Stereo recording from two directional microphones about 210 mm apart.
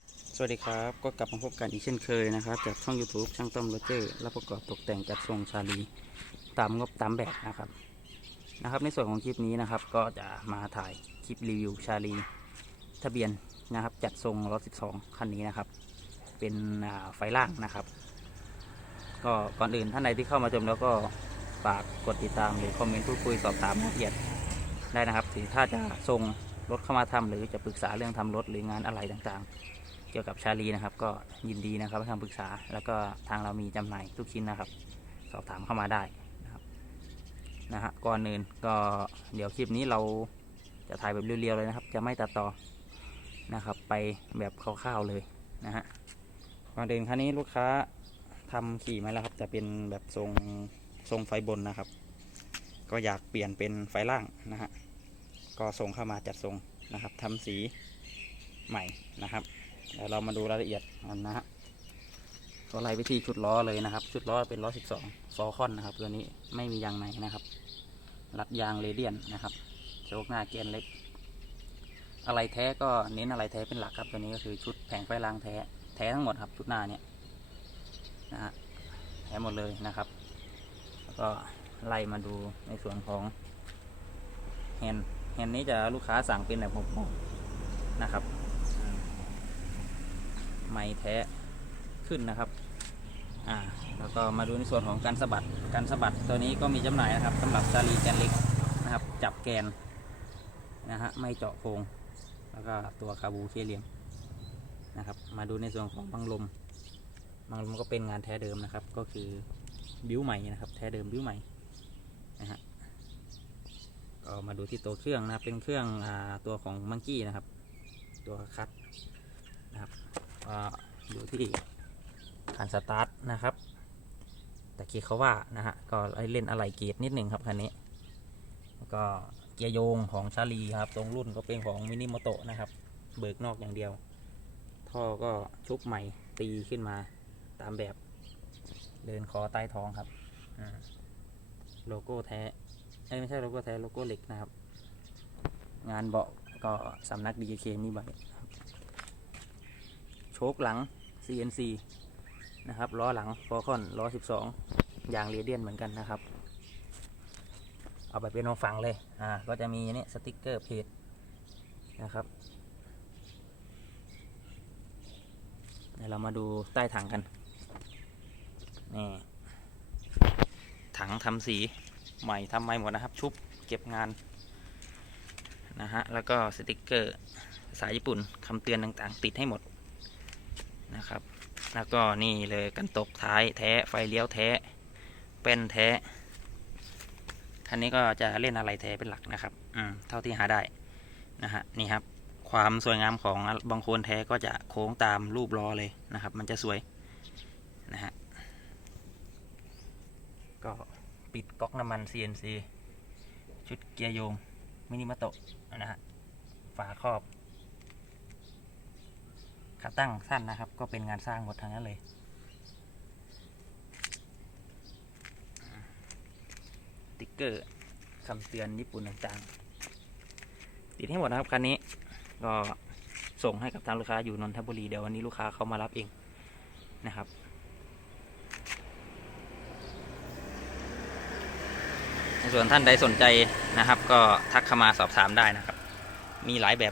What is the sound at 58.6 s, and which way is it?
Speech, centre (ahead or behind).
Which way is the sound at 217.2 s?
5° right (ahead or behind).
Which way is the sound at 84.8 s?
15° right (ahead or behind).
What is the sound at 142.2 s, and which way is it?
Speech, 15° right (ahead or behind).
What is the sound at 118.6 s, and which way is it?
Speech, 20° right (ahead or behind).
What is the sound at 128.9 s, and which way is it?
Speech, 20° right (ahead or behind).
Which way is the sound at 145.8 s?
15° right (ahead or behind).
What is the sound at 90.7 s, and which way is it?
Speech, 15° right (ahead or behind).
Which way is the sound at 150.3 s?
10° right (ahead or behind).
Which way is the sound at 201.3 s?
5° right (ahead or behind).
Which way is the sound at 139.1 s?
15° right (ahead or behind).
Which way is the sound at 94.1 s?
20° right (ahead or behind).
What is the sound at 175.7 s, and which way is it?
Speech, centre (ahead or behind).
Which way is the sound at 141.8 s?
25° right (ahead or behind).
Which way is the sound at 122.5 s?
20° right (ahead or behind).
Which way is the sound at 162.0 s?
20° right (ahead or behind).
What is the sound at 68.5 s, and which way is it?
Speech, 15° right (ahead or behind).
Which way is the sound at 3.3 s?
5° left (ahead or behind).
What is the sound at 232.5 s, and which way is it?
Speech, 5° left (ahead or behind).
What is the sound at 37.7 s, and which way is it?
Speech, centre (ahead or behind).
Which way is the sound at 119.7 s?
15° right (ahead or behind).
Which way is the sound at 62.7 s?
15° right (ahead or behind).